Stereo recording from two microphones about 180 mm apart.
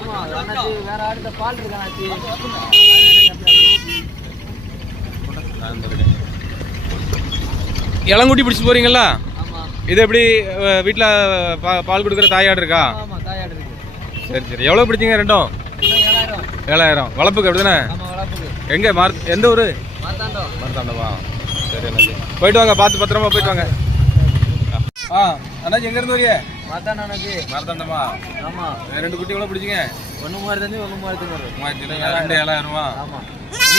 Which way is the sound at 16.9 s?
10° right (ahead or behind).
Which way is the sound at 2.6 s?
Centre (ahead or behind).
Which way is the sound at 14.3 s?
5° right (ahead or behind).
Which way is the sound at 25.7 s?
15° left (ahead or behind).